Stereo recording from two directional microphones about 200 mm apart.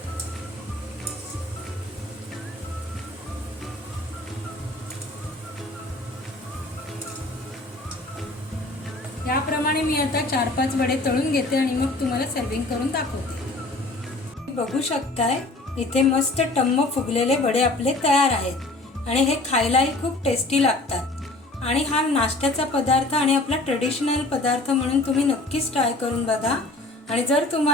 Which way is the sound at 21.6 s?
30° left (ahead or behind).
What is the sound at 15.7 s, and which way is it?
A woman's voice, 35° left (ahead or behind).